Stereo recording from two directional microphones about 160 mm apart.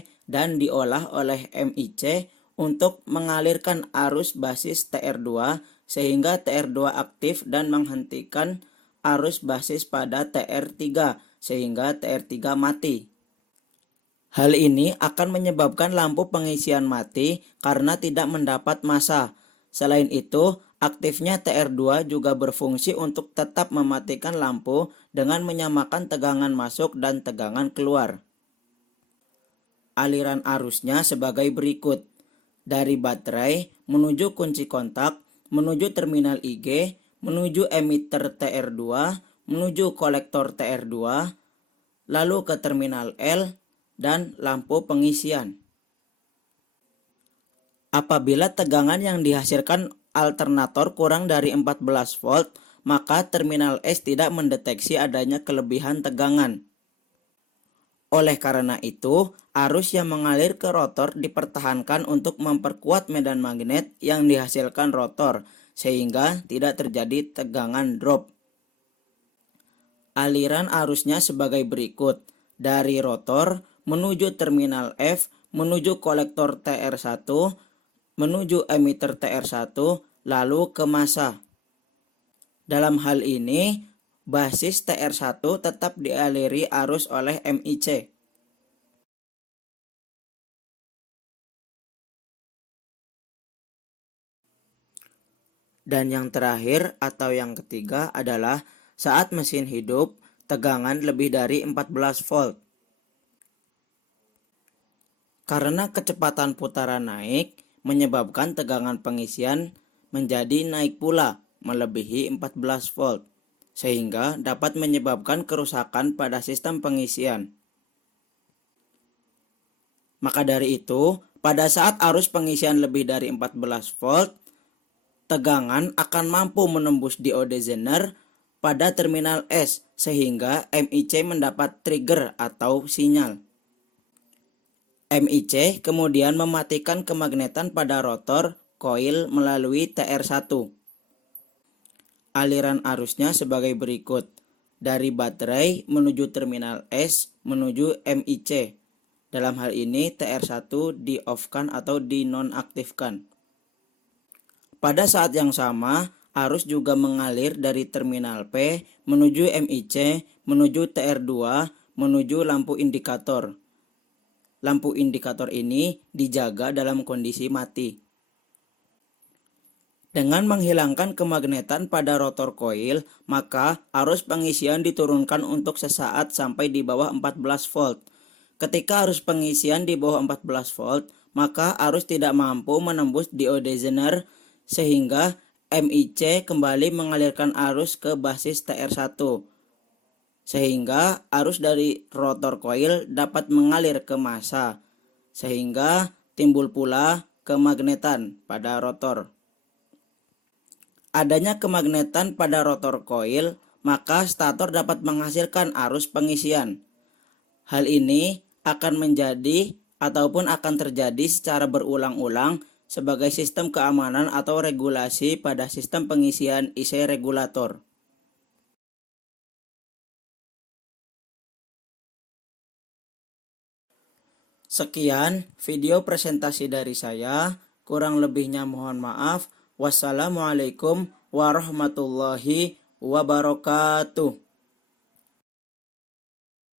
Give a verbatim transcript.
dan diolah oleh M I C untuk mengalirkan arus basis T R dua sehingga T R dua aktif dan menghentikan arus basis pada T R tiga sehingga T R tiga mati. Hal ini akan menyebabkan lampu pengisian mati karena tidak mendapat massa. Selain itu, aktifnya T R dua juga berfungsi untuk tetap mematikan lampu dengan menyamakan tegangan masuk dan tegangan keluar. Aliran arusnya sebagai berikut. Dari baterai menuju kunci kontak, menuju terminal I G, menuju emitter T R dua, menuju kolektor T R dua, lalu ke terminal L, dan lampu pengisian. Apabila tegangan yang dihasilkan alternator kurang dari empat belas volt, maka terminal S tidak mendeteksi adanya kelebihan tegangan. Oleh karena itu, arus yang mengalir ke rotor dipertahankan untuk memperkuat medan magnet yang dihasilkan rotor, sehingga tidak terjadi tegangan drop. Aliran arusnya sebagai berikut. Dari rotor menuju terminal F, menuju kolektor T R satu, menuju emitter T R satu, lalu ke massa. Dalam hal ini, basis T R satu tetap dialiri arus oleh M I C. Dan yang terakhir atau yang ketiga adalah saat mesin hidup, tegangan lebih dari empat belas volt. Karena kecepatan putaran naik, menyebabkan tegangan pengisian menjadi naik pula, melebihi empat belas volt. Sehingga dapat menyebabkan kerusakan pada sistem pengisian. Maka dari itu, pada saat arus pengisian lebih dari empat belas volt, tegangan akan mampu menembus diode Zener pada terminal S sehingga M I C mendapat trigger atau sinyal. M I C kemudian mematikan kemagnetan pada rotor koil melalui T R satu. Aliran arusnya sebagai berikut. Dari baterai menuju terminal S menuju M I C. Dalam hal ini T R satu di-off-kan atau dinonaktifkan. Pada saat yang sama, arus juga mengalir dari terminal P menuju M I C, menuju T R dua, menuju lampu indikator. Lampu indikator ini dijaga dalam kondisi mati. Dengan menghilangkan kemagnetan pada rotor koil, maka arus pengisian diturunkan untuk sesaat sampai di bawah empat belas volt. Ketika arus pengisian di bawah empat belas volt, maka arus tidak mampu menembus diode Zener sehingga M I C kembali mengalirkan arus ke basis T R satu. Sehingga arus dari rotor koil dapat mengalir ke massa, sehingga timbul pula kemagnetan pada rotor. Adanya kemagnetan pada rotor koil, maka stator dapat menghasilkan arus pengisian. Hal ini akan menjadi ataupun akan terjadi secara berulang-ulang sebagai sistem keamanan atau regulasi pada sistem pengisian I C regulator. Sekian video presentasi dari saya, kurang lebihnya mohon maaf. Wassalamualaikum warahmatullahi wabarakatuh.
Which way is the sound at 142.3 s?
45° left (ahead or behind).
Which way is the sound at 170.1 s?
45° left (ahead or behind).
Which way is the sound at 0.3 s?
35° left (ahead or behind).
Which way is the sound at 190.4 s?
45° left (ahead or behind).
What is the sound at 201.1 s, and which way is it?
A man's voice, 45° left (ahead or behind).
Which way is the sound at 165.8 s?
40° left (ahead or behind).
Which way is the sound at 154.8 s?
45° left (ahead or behind).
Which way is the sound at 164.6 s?
40° left (ahead or behind).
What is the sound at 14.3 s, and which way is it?
Speech, 45° left (ahead or behind).